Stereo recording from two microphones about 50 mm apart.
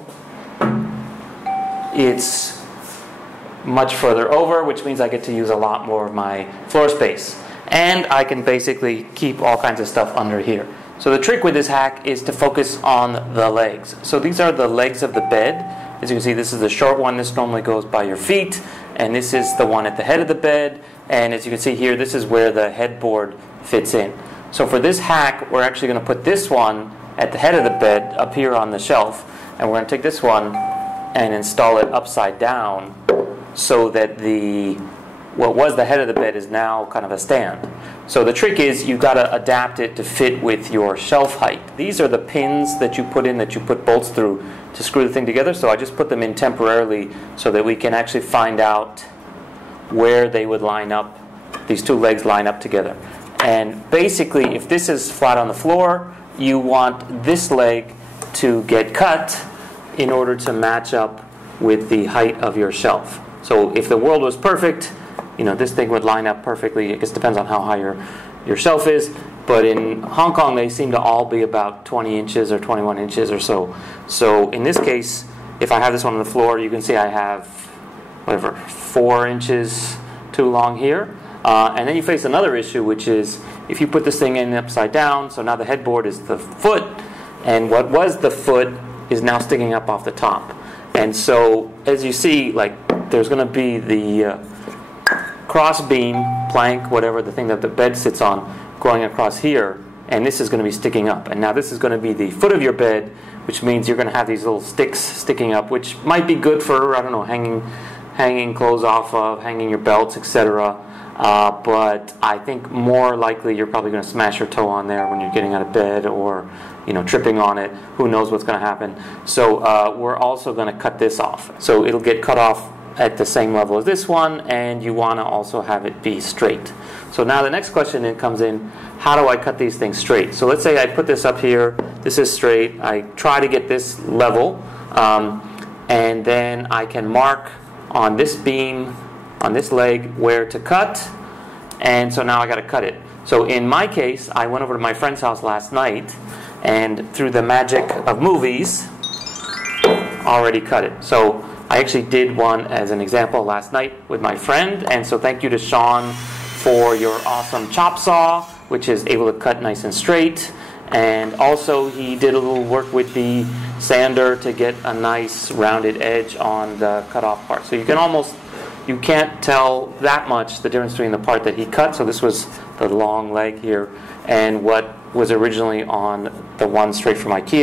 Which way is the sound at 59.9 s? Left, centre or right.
Centre.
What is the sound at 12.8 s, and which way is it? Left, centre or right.
Speech, centre.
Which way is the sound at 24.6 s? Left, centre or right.
Centre.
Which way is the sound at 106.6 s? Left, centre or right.
Centre.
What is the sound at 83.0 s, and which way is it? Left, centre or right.
Speech, right.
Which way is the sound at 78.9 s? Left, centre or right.
Centre.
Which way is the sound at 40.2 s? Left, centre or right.
Centre.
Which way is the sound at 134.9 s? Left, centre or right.
Centre.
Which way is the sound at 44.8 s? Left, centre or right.
Centre.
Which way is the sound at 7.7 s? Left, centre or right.
Centre.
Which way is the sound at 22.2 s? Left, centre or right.
Centre.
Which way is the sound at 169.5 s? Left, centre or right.
Centre.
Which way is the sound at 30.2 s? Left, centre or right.
Centre.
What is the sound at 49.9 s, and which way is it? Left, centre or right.
Speech, centre.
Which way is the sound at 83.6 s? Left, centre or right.
Centre.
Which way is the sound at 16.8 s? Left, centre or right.
Centre.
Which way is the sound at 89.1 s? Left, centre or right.
Centre.